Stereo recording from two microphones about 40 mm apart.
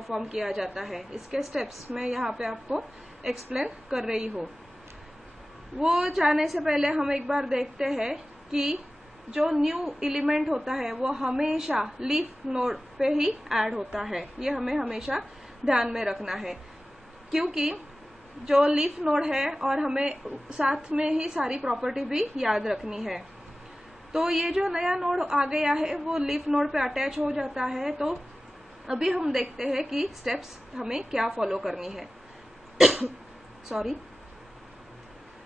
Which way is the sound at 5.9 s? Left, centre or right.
Centre.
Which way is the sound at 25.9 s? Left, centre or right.
Right.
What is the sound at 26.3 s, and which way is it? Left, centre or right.
A woman's voice, centre.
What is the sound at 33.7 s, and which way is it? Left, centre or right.
A woman's voice, centre.